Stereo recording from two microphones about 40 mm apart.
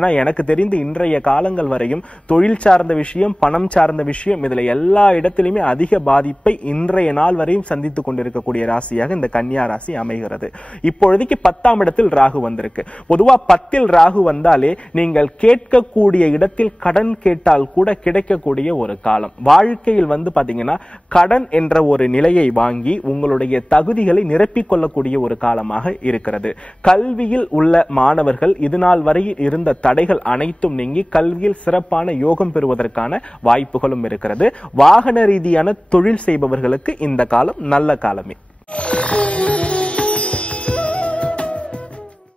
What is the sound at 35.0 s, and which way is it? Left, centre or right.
A man's voice, left.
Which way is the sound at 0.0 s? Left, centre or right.
Left.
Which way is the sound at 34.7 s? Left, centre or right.
Centre.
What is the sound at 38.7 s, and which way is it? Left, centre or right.
Sitar, left.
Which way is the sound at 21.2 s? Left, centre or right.
Left.